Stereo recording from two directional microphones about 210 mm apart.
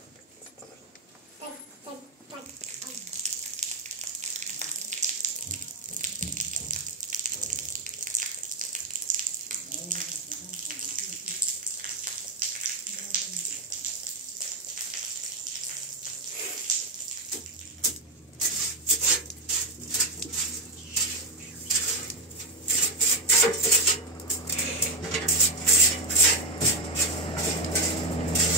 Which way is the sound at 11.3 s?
40° right (ahead or behind).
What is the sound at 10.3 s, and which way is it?
Water, 40° right (ahead or behind).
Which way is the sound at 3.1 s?
30° right (ahead or behind).